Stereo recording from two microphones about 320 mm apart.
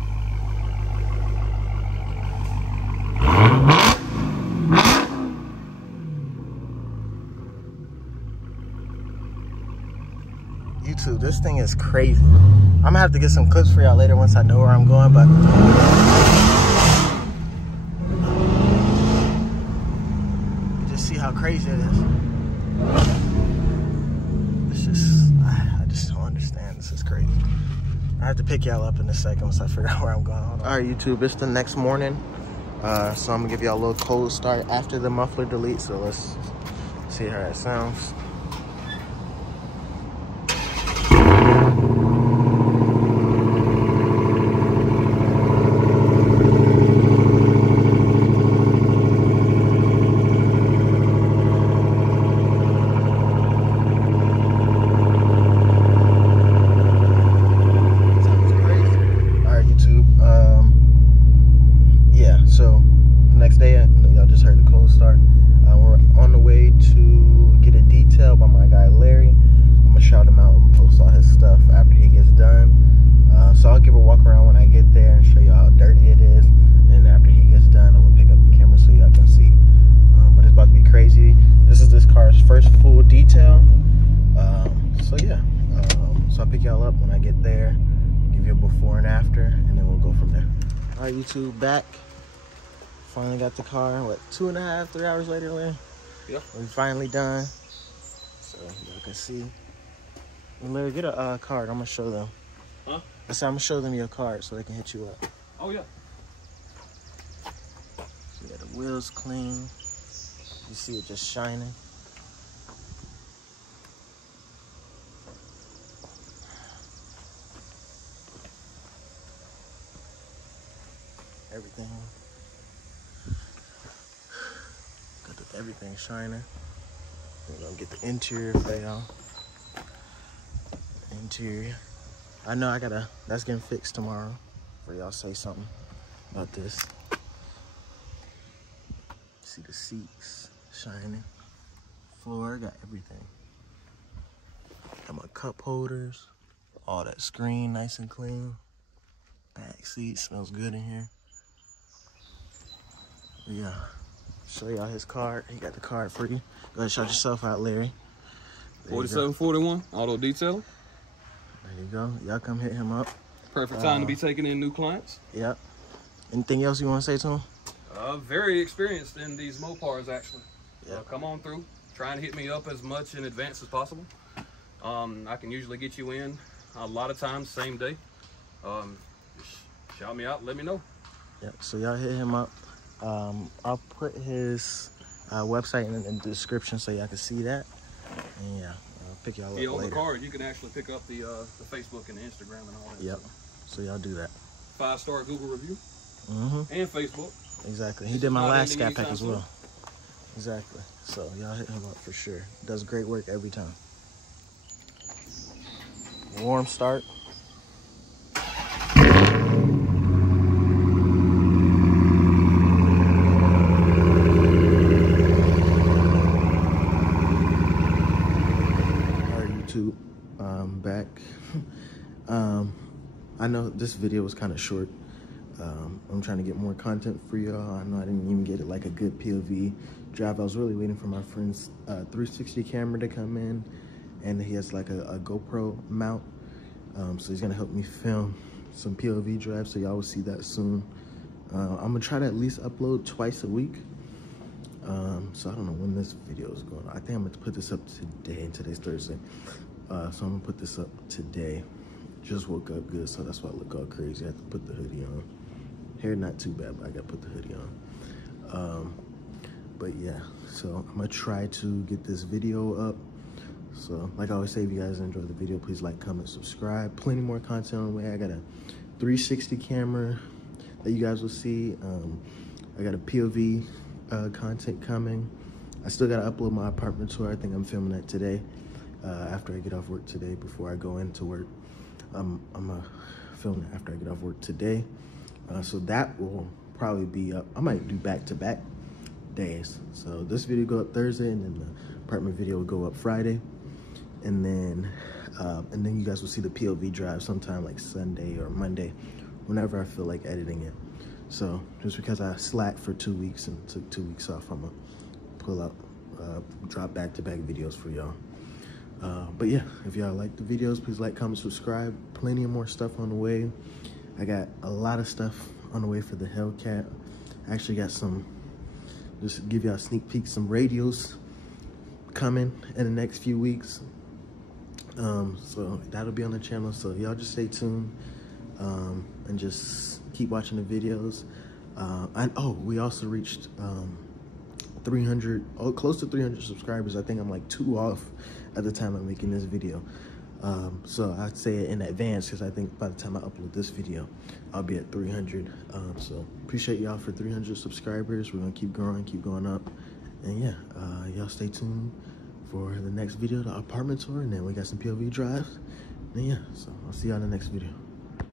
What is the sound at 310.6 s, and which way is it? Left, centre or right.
Speech, centre.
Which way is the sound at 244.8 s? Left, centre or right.
Centre.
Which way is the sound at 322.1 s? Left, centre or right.
Centre.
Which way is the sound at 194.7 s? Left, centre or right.
Right.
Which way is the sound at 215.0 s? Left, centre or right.
Centre.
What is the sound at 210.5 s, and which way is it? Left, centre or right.
Vehicle, centre.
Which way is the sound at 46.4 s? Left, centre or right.
Right.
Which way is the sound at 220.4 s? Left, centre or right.
Centre.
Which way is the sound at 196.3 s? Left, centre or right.
Centre.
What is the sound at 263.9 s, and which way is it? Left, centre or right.
Speech, centre.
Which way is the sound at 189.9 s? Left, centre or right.
Right.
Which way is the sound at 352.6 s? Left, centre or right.
Centre.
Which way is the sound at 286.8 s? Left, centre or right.
Centre.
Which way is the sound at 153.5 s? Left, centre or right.
Centre.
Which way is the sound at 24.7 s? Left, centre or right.
Centre.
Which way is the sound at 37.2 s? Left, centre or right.
Centre.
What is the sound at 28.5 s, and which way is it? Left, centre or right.
Speech, centre.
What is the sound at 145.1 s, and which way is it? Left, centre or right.
Speech, centre.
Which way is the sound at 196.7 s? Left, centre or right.
Centre.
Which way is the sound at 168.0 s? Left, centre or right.
Centre.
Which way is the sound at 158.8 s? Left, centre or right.
Centre.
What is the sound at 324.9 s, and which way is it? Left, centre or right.
A man's voice, centre.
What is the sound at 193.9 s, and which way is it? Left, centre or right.
Speech, centre.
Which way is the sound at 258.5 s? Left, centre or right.
Centre.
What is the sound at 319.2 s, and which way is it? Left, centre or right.
Speech, centre.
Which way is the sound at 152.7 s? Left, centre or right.
Right.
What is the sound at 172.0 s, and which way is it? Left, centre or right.
Speech, centre.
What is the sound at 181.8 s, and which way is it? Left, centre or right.
Speech, centre.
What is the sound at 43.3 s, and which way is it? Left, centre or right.
Vehicle, centre.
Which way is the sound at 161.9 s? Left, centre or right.
Centre.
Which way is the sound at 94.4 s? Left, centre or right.
Centre.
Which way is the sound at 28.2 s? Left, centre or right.
Centre.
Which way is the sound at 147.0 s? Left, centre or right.
Centre.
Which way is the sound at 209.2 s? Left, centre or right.
Centre.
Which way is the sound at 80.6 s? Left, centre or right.
Centre.